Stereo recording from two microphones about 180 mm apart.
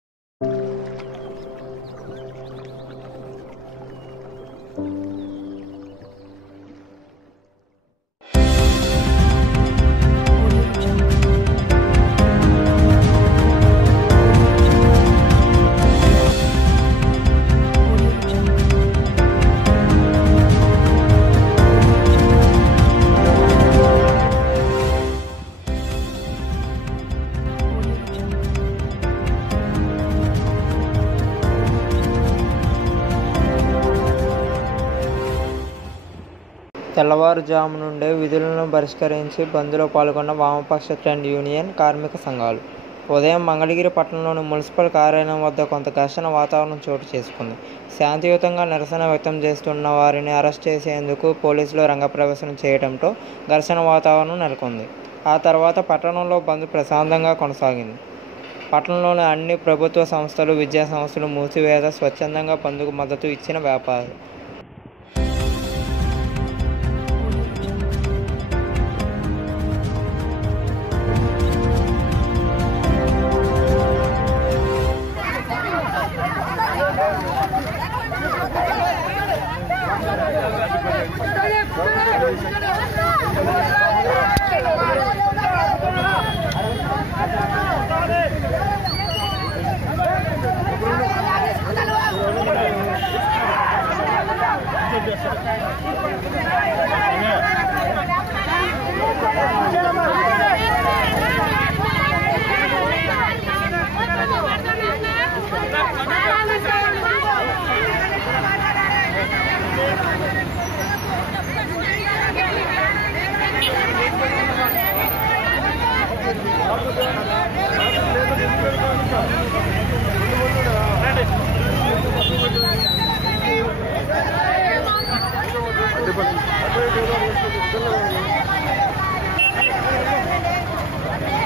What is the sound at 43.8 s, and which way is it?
Speech, 30° right (ahead or behind).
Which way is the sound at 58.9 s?
30° right (ahead or behind).